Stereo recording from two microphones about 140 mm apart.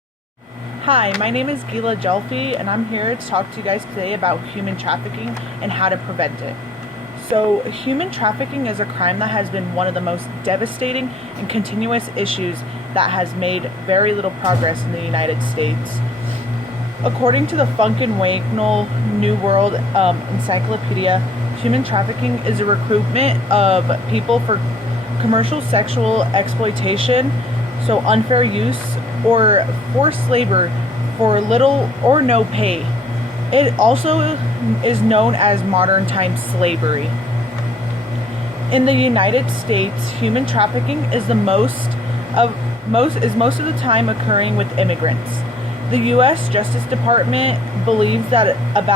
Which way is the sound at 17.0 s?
40° right (ahead or behind).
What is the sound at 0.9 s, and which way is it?
A woman's voice, 40° right (ahead or behind).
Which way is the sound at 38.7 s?
40° right (ahead or behind).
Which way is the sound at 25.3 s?
40° right (ahead or behind).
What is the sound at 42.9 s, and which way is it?
Speech, 40° right (ahead or behind).